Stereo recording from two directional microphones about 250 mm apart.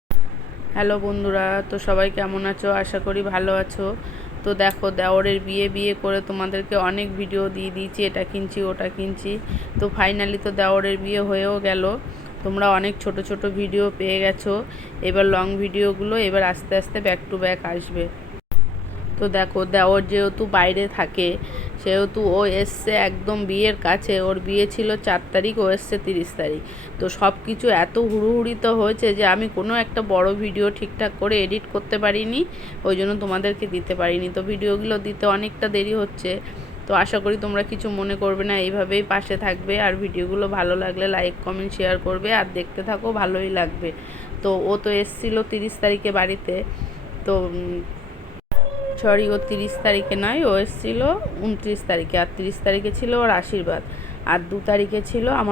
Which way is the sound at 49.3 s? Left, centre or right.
Centre.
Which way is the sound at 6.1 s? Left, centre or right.
Centre.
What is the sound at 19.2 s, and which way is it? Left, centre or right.
Speech, centre.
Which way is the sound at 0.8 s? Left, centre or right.
Centre.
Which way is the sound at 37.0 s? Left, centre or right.
Centre.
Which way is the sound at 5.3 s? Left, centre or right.
Right.